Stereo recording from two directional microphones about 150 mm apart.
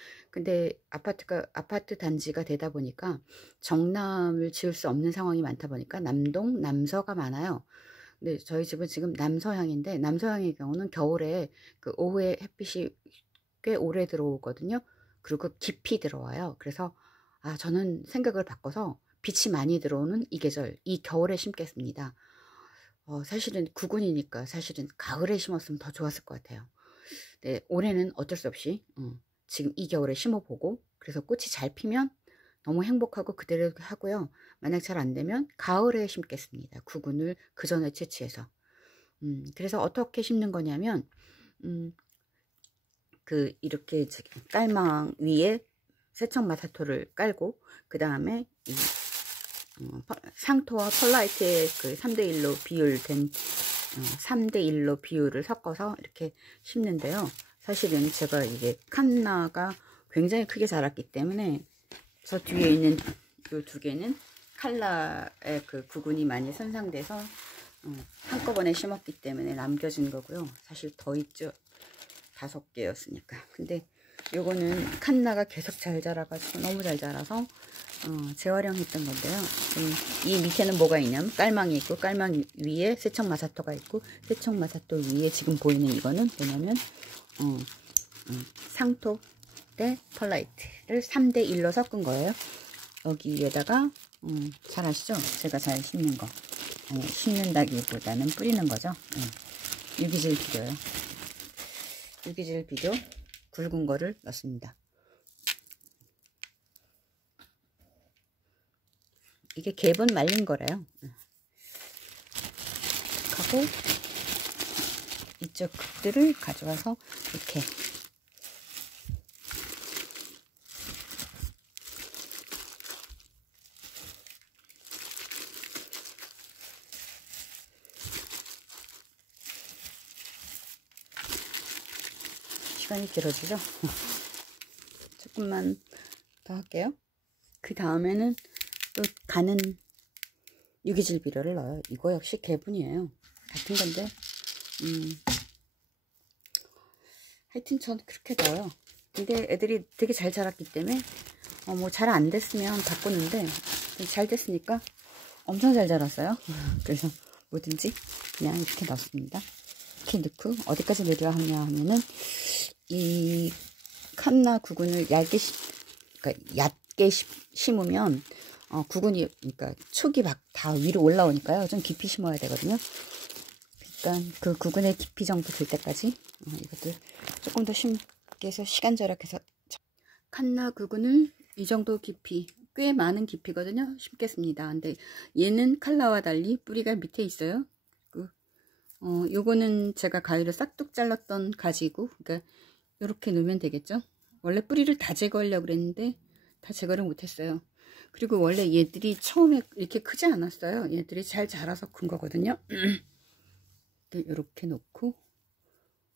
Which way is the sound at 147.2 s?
30° right (ahead or behind).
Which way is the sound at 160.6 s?
25° right (ahead or behind).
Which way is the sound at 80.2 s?
15° right (ahead or behind).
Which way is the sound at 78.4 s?
15° right (ahead or behind).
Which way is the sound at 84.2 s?
30° right (ahead or behind).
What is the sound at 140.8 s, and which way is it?
Speech, 35° right (ahead or behind).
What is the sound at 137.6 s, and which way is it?
Speech, 10° right (ahead or behind).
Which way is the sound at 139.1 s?
15° right (ahead or behind).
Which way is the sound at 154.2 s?
10° right (ahead or behind).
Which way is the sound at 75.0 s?
Centre (ahead or behind).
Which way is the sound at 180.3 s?
15° right (ahead or behind).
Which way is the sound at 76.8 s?
5° right (ahead or behind).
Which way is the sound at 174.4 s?
20° right (ahead or behind).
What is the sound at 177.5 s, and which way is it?
Speech, 20° right (ahead or behind).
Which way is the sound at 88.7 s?
15° right (ahead or behind).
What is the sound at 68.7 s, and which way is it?
Speech, centre (ahead or behind).